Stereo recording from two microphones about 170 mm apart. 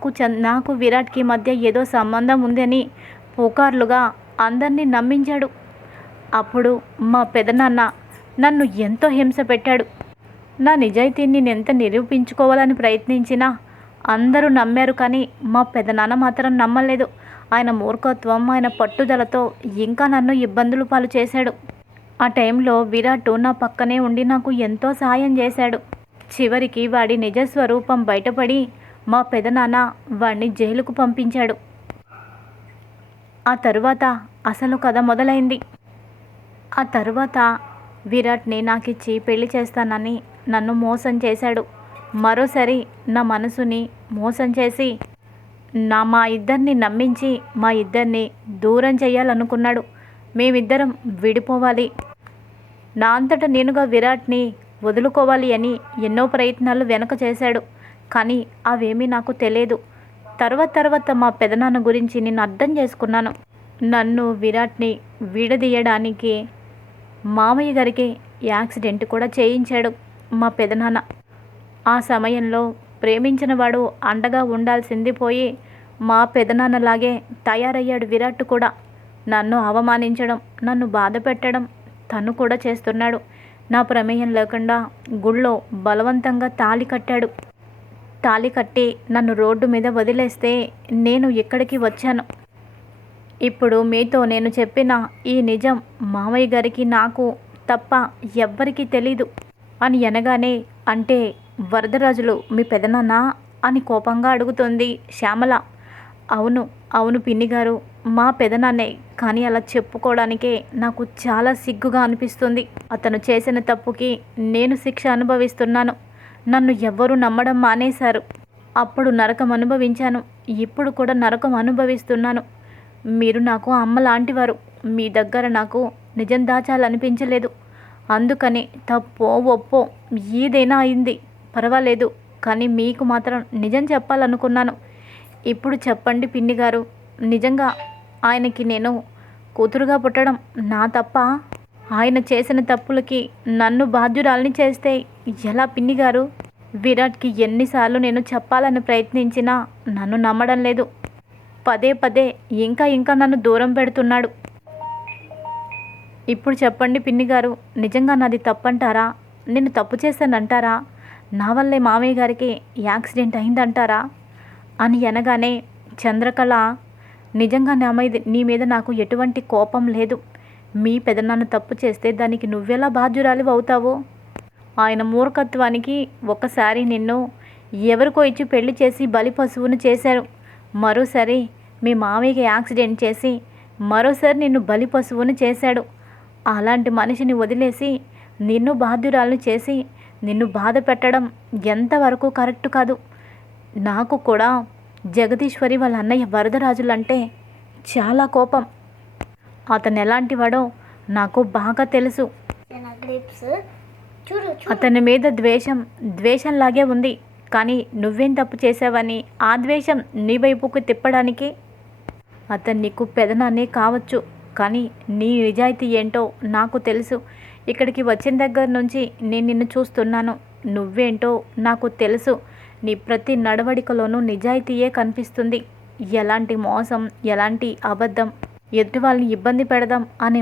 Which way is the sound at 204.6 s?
Centre (ahead or behind).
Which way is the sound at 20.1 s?
Centre (ahead or behind).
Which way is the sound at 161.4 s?
15° left (ahead or behind).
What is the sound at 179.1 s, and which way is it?
A woman's voice, 15° left (ahead or behind).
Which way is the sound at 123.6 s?
20° left (ahead or behind).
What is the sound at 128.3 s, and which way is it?
A woman's voice, 15° left (ahead or behind).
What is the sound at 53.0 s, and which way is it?
A woman's voice, 10° left (ahead or behind).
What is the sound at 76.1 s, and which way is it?
A woman's voice, 15° left (ahead or behind).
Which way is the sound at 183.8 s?
Centre (ahead or behind).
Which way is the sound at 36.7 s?
15° left (ahead or behind).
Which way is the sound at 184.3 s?
5° left (ahead or behind).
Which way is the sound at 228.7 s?
5° left (ahead or behind).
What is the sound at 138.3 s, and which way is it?
A woman's voice, 20° left (ahead or behind).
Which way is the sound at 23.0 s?
5° left (ahead or behind).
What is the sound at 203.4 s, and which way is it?
Speech, 35° right (ahead or behind).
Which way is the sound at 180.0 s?
Centre (ahead or behind).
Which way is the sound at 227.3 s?
15° left (ahead or behind).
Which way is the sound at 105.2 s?
5° left (ahead or behind).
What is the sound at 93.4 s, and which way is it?
A woman's voice, 10° left (ahead or behind).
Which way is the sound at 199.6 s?
10° left (ahead or behind).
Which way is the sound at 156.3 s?
Centre (ahead or behind).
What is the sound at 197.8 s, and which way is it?
A woman's voice, 40° left (ahead or behind).